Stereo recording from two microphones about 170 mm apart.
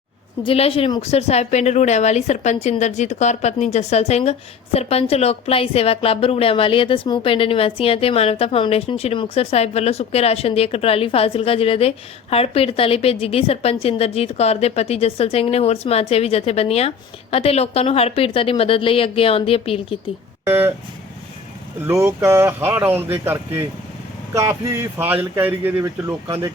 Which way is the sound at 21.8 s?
15° right (ahead or behind).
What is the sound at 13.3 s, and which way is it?
A woman's voice, 35° left (ahead or behind).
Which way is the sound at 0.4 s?
35° left (ahead or behind).